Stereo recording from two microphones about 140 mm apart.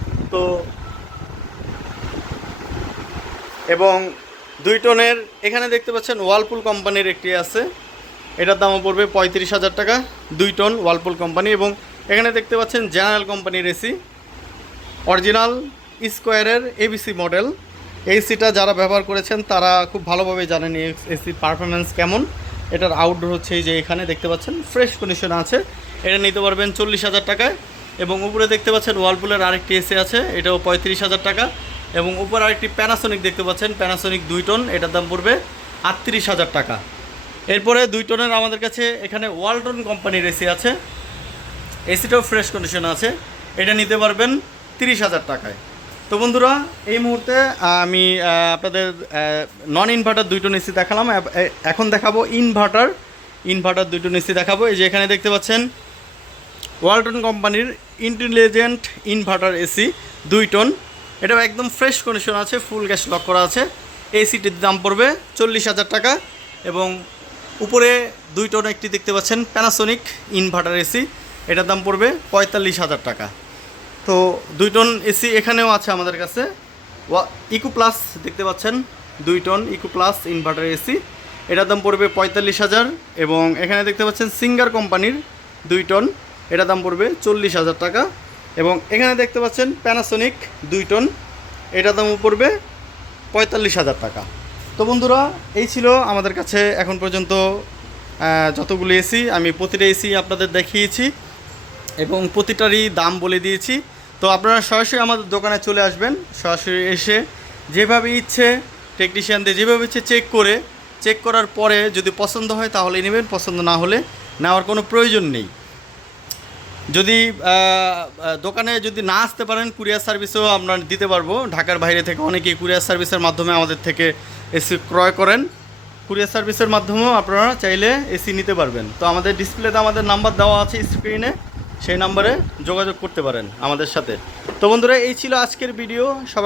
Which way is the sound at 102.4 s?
5° right (ahead or behind).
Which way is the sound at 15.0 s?
5° left (ahead or behind).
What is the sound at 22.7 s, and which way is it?
A man's voice, 5° left (ahead or behind).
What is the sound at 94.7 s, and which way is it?
Speech, 25° left (ahead or behind).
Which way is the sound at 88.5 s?
10° left (ahead or behind).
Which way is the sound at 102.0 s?
20° right (ahead or behind).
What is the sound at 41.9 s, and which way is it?
A man's voice, 5° right (ahead or behind).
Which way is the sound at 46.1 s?
Centre (ahead or behind).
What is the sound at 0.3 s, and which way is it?
Speech, 15° left (ahead or behind).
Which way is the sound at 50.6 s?
25° left (ahead or behind).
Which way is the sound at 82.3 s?
20° left (ahead or behind).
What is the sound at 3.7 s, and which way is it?
A man's voice, 20° left (ahead or behind).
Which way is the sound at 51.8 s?
20° left (ahead or behind).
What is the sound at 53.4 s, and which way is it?
A man's voice, 10° left (ahead or behind).